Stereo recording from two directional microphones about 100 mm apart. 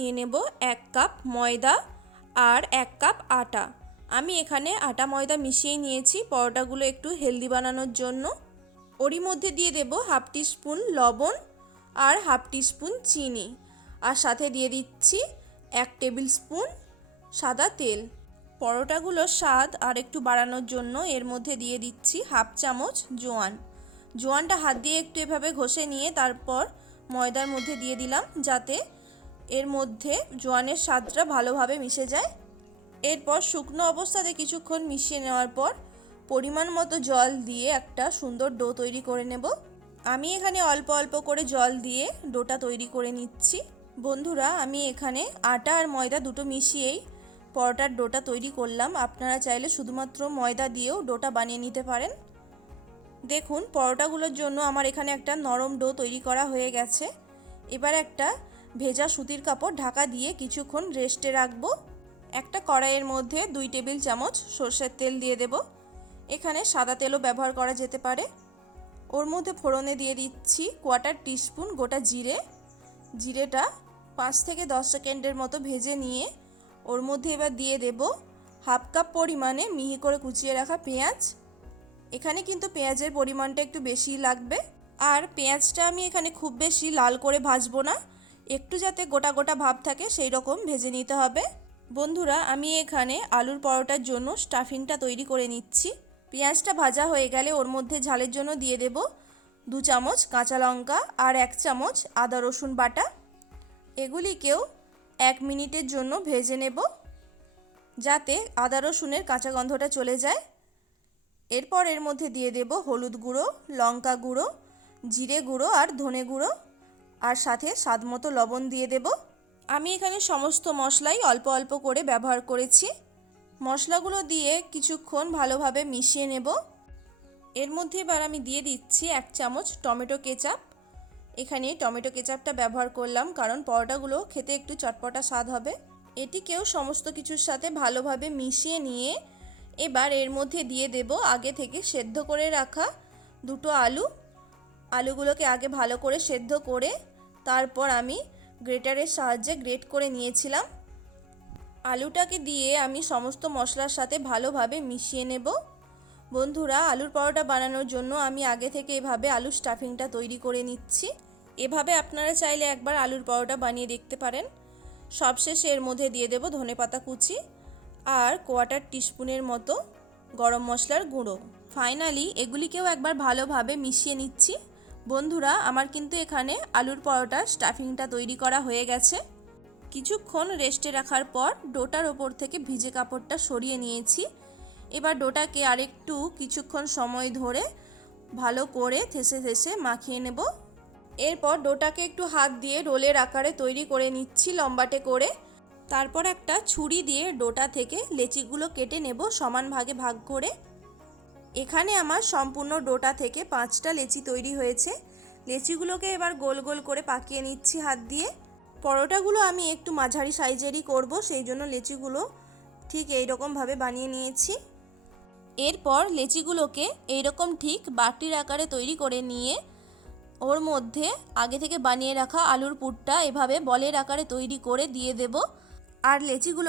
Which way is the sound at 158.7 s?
50° right (ahead or behind).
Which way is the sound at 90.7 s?
50° right (ahead or behind).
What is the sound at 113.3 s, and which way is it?
A woman's voice, 35° right (ahead or behind).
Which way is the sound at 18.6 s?
70° right (ahead or behind).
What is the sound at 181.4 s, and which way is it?
A woman's voice, 50° right (ahead or behind).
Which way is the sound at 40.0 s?
65° right (ahead or behind).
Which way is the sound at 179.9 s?
70° right (ahead or behind).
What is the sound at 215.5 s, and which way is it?
A woman's voice, 75° right (ahead or behind).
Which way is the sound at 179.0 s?
45° right (ahead or behind).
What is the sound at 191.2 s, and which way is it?
A woman's voice, 50° right (ahead or behind).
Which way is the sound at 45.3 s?
55° right (ahead or behind).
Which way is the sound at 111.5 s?
40° right (ahead or behind).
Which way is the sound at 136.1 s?
45° right (ahead or behind).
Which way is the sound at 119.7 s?
80° right.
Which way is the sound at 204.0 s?
30° right (ahead or behind).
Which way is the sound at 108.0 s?
50° right (ahead or behind).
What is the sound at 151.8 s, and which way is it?
A woman's voice, 50° right (ahead or behind).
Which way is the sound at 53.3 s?
65° right (ahead or behind).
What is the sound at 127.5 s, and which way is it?
A woman's voice, 60° right (ahead or behind).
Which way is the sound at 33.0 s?
60° right (ahead or behind).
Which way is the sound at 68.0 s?
45° right (ahead or behind).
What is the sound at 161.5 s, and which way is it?
A woman's voice, 65° right (ahead or behind).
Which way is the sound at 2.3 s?
80° right.